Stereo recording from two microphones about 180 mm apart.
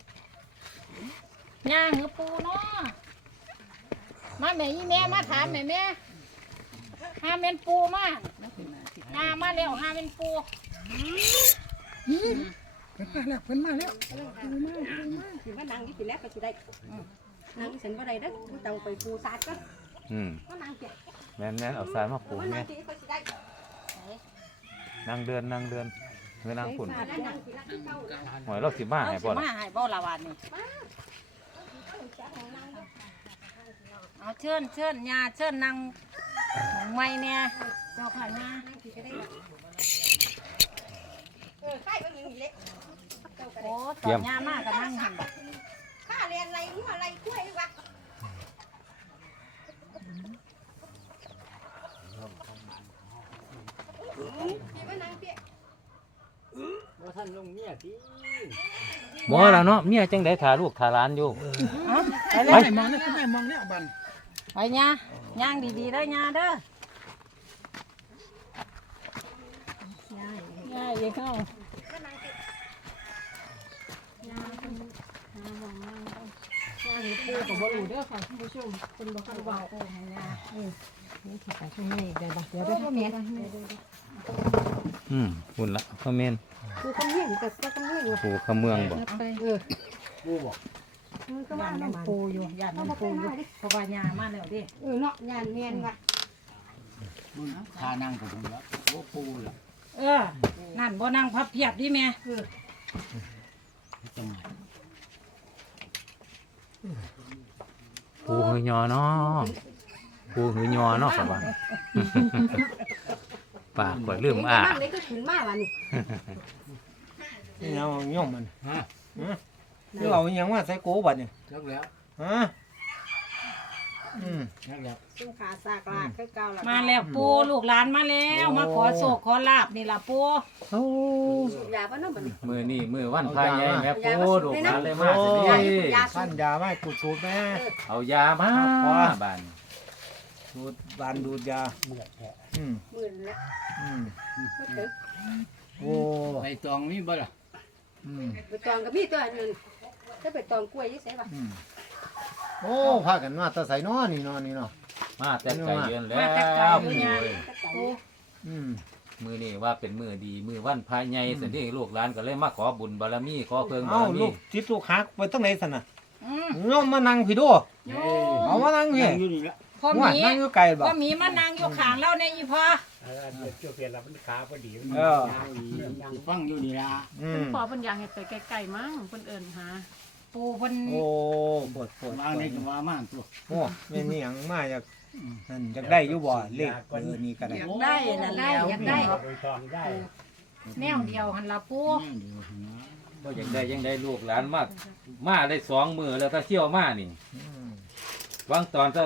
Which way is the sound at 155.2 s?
20° right (ahead or behind).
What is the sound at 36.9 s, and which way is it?
Speech, 5° right (ahead or behind).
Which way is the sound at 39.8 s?
40° left (ahead or behind).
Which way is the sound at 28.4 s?
5° left (ahead or behind).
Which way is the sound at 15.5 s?
40° left (ahead or behind).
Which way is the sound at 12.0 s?
45° left (ahead or behind).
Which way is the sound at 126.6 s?
35° right (ahead or behind).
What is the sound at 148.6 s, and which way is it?
A woman's voice, 70° right (ahead or behind).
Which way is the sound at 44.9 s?
45° right (ahead or behind).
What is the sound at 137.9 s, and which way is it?
Speech, 20° right (ahead or behind).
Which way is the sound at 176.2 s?
45° left (ahead or behind).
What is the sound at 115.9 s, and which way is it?
Wild animals, 10° right (ahead or behind).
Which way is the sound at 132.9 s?
20° right (ahead or behind).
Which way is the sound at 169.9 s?
Centre (ahead or behind).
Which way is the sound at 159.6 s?
20° right (ahead or behind).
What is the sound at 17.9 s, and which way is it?
A woman's voice, 35° left (ahead or behind).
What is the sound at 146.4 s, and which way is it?
Speech, 45° left (ahead or behind).